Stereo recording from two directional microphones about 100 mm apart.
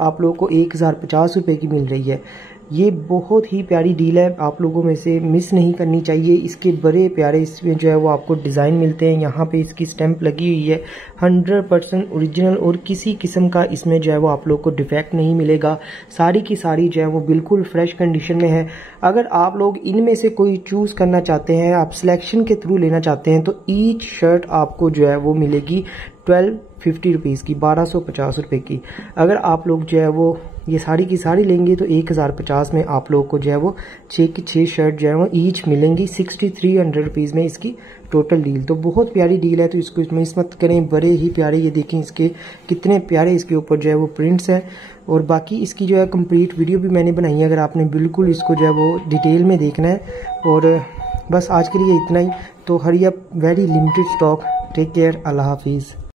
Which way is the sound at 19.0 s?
20° right (ahead or behind).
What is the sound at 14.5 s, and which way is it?
Speech, 15° right (ahead or behind).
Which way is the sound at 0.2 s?
25° right (ahead or behind).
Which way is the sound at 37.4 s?
25° right (ahead or behind).